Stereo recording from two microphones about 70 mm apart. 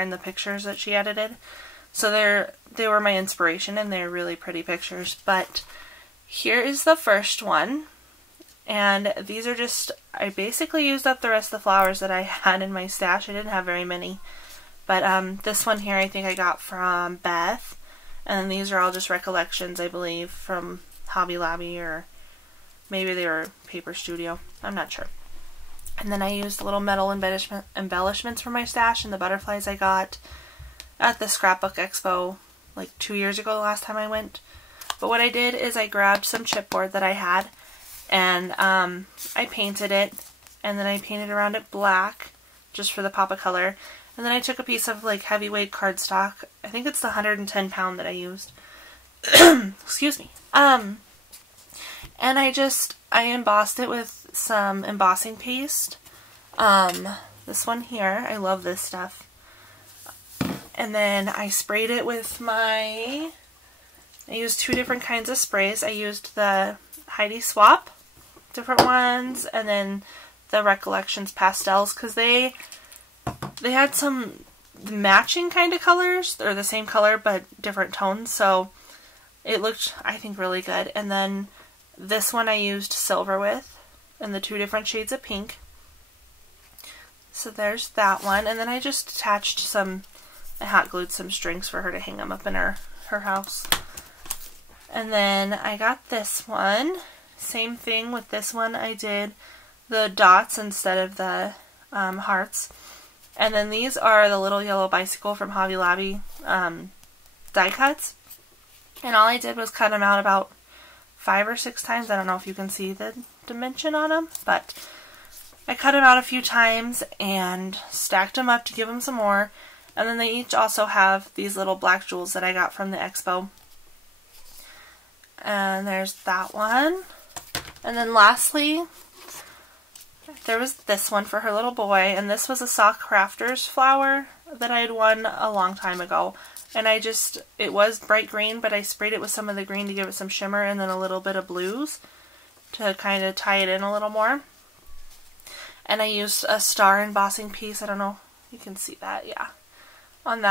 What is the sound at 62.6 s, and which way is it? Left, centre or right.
Speech, right.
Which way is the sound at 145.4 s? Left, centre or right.
Right.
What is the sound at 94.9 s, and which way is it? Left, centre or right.
Speech, right.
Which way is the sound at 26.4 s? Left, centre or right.
Right.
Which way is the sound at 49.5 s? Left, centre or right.
Right.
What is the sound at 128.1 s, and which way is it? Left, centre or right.
Speech, right.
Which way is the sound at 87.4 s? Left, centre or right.
Right.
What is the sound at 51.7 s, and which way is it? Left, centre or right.
A woman's voice, right.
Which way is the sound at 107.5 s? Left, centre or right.
Right.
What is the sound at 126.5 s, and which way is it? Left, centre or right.
Speech, right.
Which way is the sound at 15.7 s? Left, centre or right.
Right.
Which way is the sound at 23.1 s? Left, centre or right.
Right.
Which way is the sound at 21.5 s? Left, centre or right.
Right.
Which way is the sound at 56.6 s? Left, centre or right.
Right.